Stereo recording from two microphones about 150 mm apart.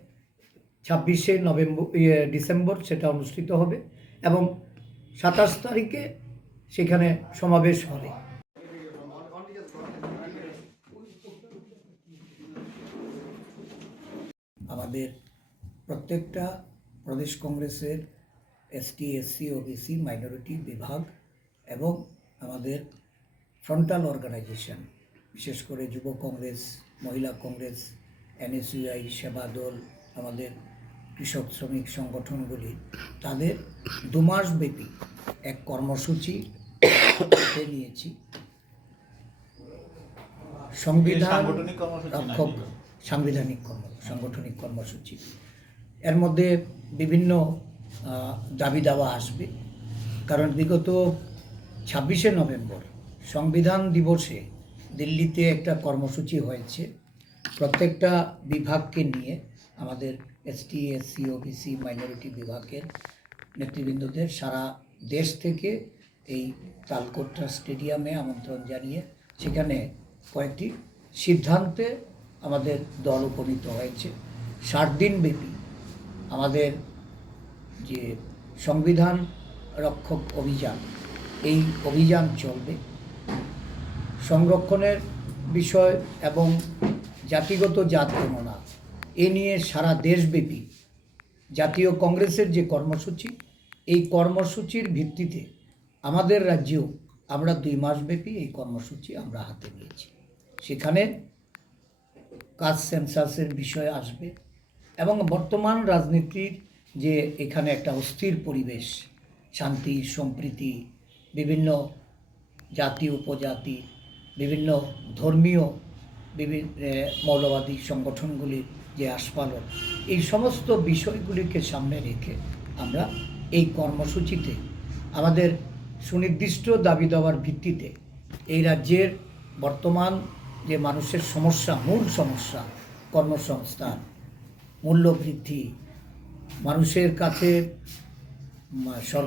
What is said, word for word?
ছাব্বিশে November December সেটা অনুষ্ঠিত হবে এবং সাতাশ তারিখে সেখানে সমাবেশ হবে। আমাদের প্রত্যেকটা প্রদেশ কংগ্রেসের এসটি, এসসি, ওবিসি, মাইনরিটি বিভাগ এবং আমাদের ফ্রন্টাল অর্গানাইজেশন, বিশেষ করে যুব কংগ্রেস, মহিলা কংগ্রেস, এনএসইউআই, সেবা দল, আমাদের কৃষক শ্রমিক সংগঠনগুলি তাদের দু মাসব্যাপী এক কর্মসূচি হাতে নিয়েছি। সংবিধান রক্ষক সাংবিধানিক কর্ম সাংগঠনিক কর্মসূচি, এর মধ্যে বিভিন্ন দাবি দাওয়া আসবে। কারণ বিগত ছাব্বিশে নভেম্বর সংবিধান দিবসে দিল্লিতে একটা কর্মসূচি হয়েছে প্রত্যেকটা বিভাগকে নিয়ে, আমাদের এসটি, এসসি, ওবিসি, মাইনরিটি বিভাগের নেতৃবৃন্দদের সারা দেশ থেকে এই তালকোট্টা স্টেডিয়ামে আমন্ত্রণ জানিয়ে সেখানে কয়েকটি সিদ্ধান্তে আমাদের দল উপনীত হয়েছে। ষাট দিনব্যাপী আমাদের যে সংবিধান রক্ষক অভিযান, এই অভিযান চলবে। সংরক্ষণের বিষয় এবং জাতিগত জাত গণনা এ নিয়ে সারা দেশব্যাপী জাতীয় কংগ্রেসের যে কর্মসূচি, এই কর্মসূচির ভিত্তিতে আমাদের রাজ্যেও আমরা দুই মাসব্যাপী এই কর্মসূচি আমরা হাতে নিয়েছি। সেখানে কাস্ট সেন্সাসের বিষয় আসবে এবং বর্তমান রাজনীতির যে এখানে একটা অস্থির পরিবেশ, শান্তি সম্প্রীতি, বিভিন্ন জাতি উপজাতি, বিভিন্ন ধর্মীয় বিভিন্ন মৌলবাদী সংগঠনগুলির যে আস্ফালন, এই সমস্ত বিষয়গুলিকে সামনে রেখে আমরা এই কর্মসূচিতে আমাদের সুনির্দিষ্ট দাবি দেওয়ার ভিত্তিতে এই রাজ্যের বর্তমান যে মানুষের সমস্যা, মূল সমস্যা কর্মসংস্থান, মূল্যবৃদ্ধি, মানুষের কাছে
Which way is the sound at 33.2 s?
10° left (ahead or behind).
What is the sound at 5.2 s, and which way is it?
Speech, 10° left (ahead or behind).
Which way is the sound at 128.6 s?
5° left (ahead or behind).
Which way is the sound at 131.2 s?
35° left (ahead or behind).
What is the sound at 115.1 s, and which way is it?
Speech, 5° right (ahead or behind).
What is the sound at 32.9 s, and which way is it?
Speech, centre (ahead or behind).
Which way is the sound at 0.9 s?
10° left (ahead or behind).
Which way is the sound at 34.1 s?
15° left (ahead or behind).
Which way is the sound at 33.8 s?
Centre (ahead or behind).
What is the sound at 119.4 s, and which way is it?
Speech, centre (ahead or behind).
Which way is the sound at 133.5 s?
15° left (ahead or behind).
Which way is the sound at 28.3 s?
10° left (ahead or behind).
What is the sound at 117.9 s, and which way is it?
Speech, 5° left (ahead or behind).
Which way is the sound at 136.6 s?
5° left (ahead or behind).